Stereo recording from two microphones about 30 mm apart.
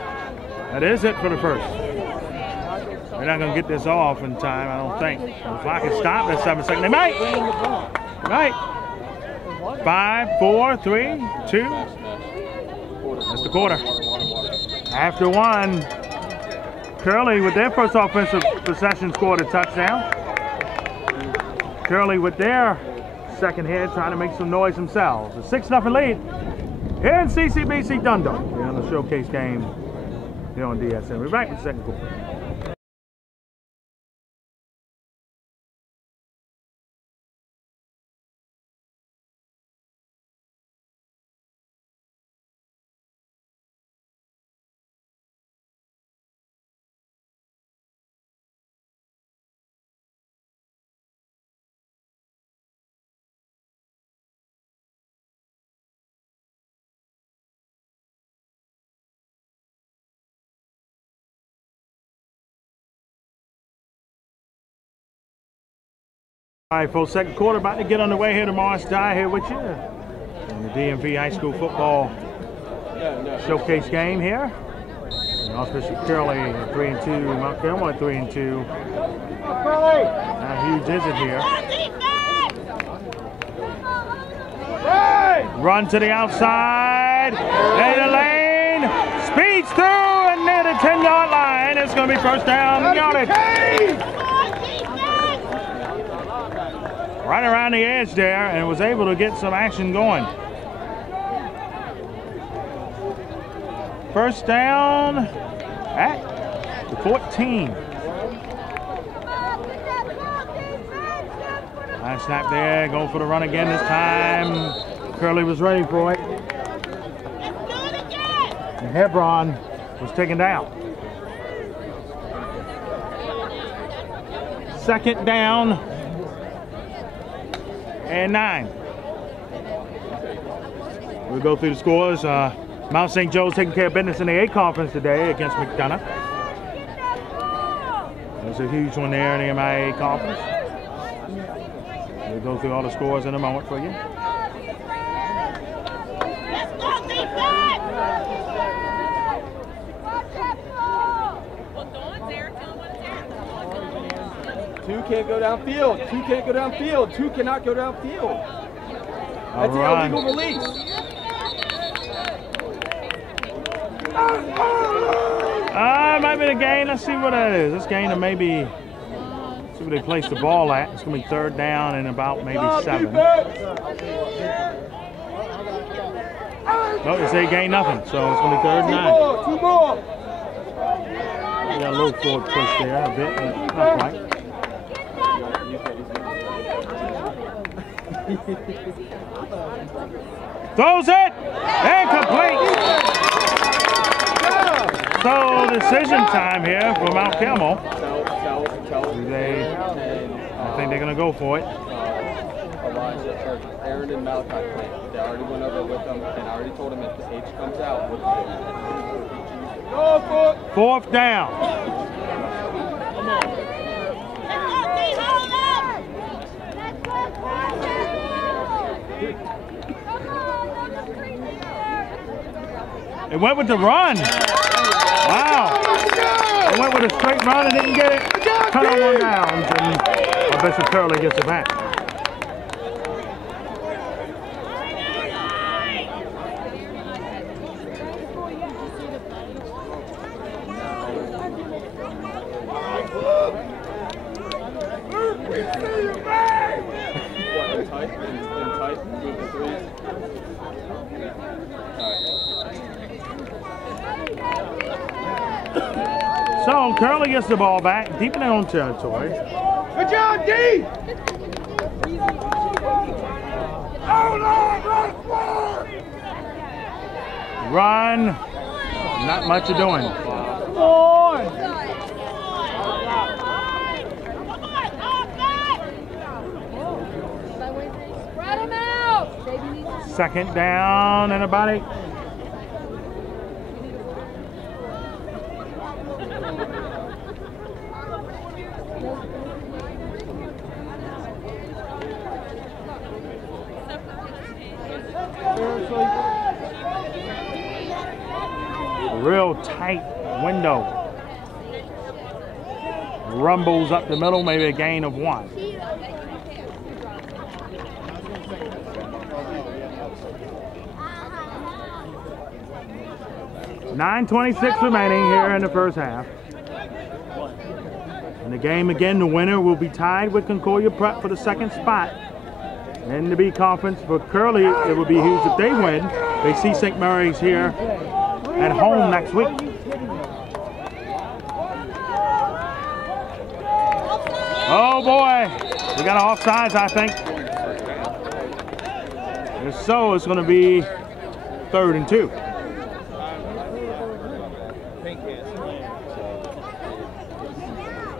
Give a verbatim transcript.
That is it for the first. They're not going to get this off in time, I don't think. The clock is stopped at seven seconds. They might. They might. Five, four, three, two. That's the quarter. After one, Curley with their first offensive possession scored a touchdown. Curley with their second hit trying to make some noise themselves. A six nothing lead here in C C B C Dundalk. We're on the showcase game here on D S N. We're back with the second quarter. All right, folks, second quarter about to get underway here. Morris Dye here with you in the D M V High School football showcase game here. Archbishop Curley at three and two, Mount Carmel at three and two. Now huge is it here? Run to the outside, in the lane, speeds through and near the ten yard line. It's going to be first down yardage. Right around the edge there, and was able to get some action going. First down at the fourteen. Nice snap there, going for the run again this time. Curley was ready for it. And Hebron was taken down. Second down and nine. We'll go through the scores. Uh, Mount Saint Joe's taking care of business in the A conference today against McDonough. There's a huge one there in the M I A conference. We'll go through all the scores in a moment for you. Two can't go downfield. Two can't go downfield. Two cannot go downfield. That's an illegal release. Ah, uh, it might be the gain. Let's see what that is. This gain of maybe, see where they place the ball at. It's going to be third down and about maybe seven. No, they say gain nothing. So it's going to be third and nine. Two more. We got a little forward push there, a bit, but not quite. Throws it. Incomplete. So decision time here for Mount Carmel. They, I think they're going to go for it. Aaron and Malachi playing. They already went over with them and I already told him if the H comes out. Fourth down. It went with the run. Wow. It went with a straight run and didn't get it. Cut on one downs and Bishop Turley gets it back. So Curley gets the ball back, deep in their own territory. Good job, D! Run. Not much of doing. Second down and about eight. Real tight window. Rumbles up the middle, maybe a gain of one. nine twenty-six remaining here in the first half. In the game again, the winner will be tied with Concordia Prep for the second spot in the B Conference. For Curley, it will be huge if they win. They see Saint Mary's here at home next week. Oh boy, we got offsides, I think. If so, it's going to be third and two.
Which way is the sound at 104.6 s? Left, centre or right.
Centre.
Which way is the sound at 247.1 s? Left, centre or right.
Centre.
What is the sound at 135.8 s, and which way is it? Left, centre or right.
Speech, centre.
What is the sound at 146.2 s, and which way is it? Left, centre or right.
Chatter, centre.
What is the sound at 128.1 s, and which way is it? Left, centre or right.
Speech, centre.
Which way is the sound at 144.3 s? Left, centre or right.
Left.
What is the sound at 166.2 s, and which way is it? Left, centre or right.
A man's voice, centre.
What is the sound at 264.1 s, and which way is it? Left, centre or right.
Speech, centre.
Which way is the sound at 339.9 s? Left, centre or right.
Centre.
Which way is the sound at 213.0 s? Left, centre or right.
Centre.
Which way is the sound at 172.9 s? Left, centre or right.
Centre.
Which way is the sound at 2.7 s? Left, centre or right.
Centre.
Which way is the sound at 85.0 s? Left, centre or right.
Centre.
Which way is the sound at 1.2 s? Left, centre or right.
Right.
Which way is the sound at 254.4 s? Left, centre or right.
Left.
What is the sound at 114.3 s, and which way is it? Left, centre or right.
Speech, centre.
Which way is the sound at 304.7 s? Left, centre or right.
Right.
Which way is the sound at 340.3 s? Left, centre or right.
Right.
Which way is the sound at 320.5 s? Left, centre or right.
Centre.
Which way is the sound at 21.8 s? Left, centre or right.
Centre.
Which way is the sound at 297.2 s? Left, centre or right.
Centre.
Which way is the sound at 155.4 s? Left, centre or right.
Left.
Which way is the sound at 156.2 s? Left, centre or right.
Centre.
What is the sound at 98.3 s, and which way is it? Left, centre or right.
Speech, right.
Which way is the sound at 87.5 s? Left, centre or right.
Centre.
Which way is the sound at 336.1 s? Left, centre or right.
Left.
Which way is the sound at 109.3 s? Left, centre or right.
Centre.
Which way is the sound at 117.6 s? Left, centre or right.
Centre.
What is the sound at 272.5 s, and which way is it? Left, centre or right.
Run, centre.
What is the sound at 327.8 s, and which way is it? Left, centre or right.
Run, centre.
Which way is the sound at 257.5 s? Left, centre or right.
Centre.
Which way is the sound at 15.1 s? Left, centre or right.
Centre.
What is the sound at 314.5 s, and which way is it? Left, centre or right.
Speech, centre.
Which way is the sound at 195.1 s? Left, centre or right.
Left.